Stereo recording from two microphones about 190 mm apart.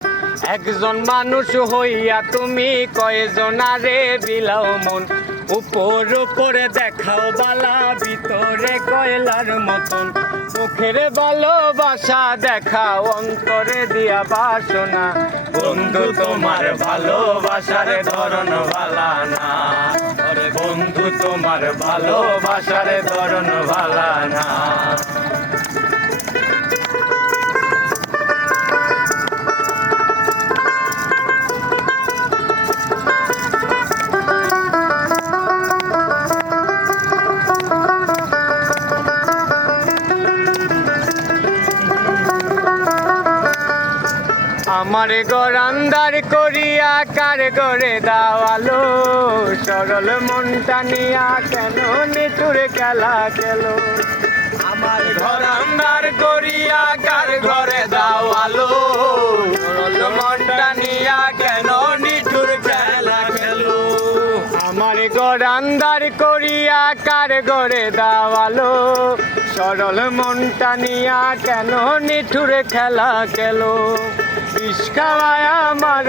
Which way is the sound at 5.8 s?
30° right (ahead or behind).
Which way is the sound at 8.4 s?
50° right (ahead or behind).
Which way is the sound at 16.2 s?
5° left (ahead or behind).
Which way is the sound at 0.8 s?
Centre (ahead or behind).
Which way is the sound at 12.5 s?
Centre (ahead or behind).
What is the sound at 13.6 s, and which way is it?
Speech, 15° left (ahead or behind).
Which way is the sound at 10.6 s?
35° right (ahead or behind).